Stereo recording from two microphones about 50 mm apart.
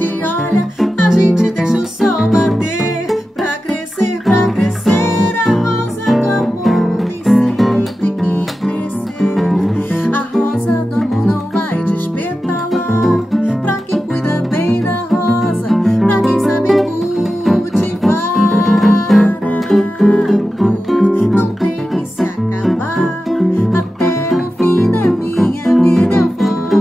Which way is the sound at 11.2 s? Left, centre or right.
Left.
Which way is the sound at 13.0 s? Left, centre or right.
Centre.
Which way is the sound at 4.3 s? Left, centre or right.
Centre.